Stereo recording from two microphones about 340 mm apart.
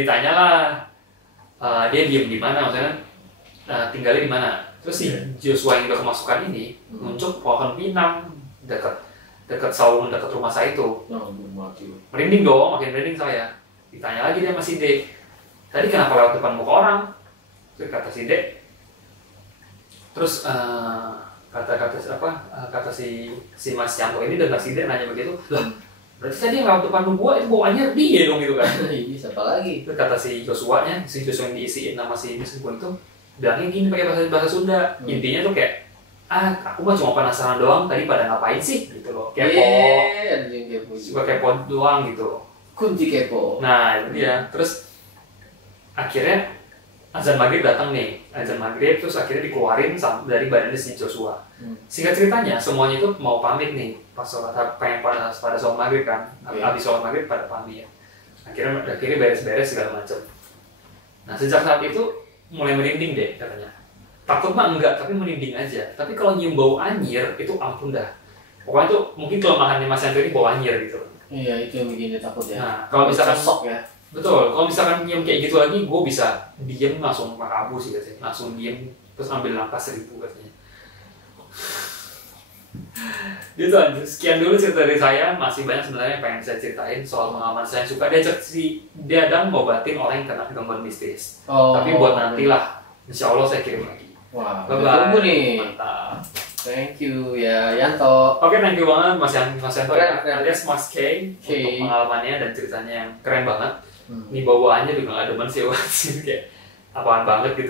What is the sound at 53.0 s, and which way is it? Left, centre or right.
Speech, right.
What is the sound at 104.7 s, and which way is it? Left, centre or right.
Speech, centre.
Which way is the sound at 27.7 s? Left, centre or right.
Centre.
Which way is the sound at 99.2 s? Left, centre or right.
Centre.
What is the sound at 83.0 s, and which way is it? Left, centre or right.
Speech, centre.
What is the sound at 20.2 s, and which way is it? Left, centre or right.
Speech, centre.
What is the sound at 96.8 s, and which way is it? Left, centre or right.
Speech, centre.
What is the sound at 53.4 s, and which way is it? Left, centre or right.
Speech, centre.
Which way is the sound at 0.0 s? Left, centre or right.
Centre.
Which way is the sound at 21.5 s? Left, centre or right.
Centre.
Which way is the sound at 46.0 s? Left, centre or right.
Centre.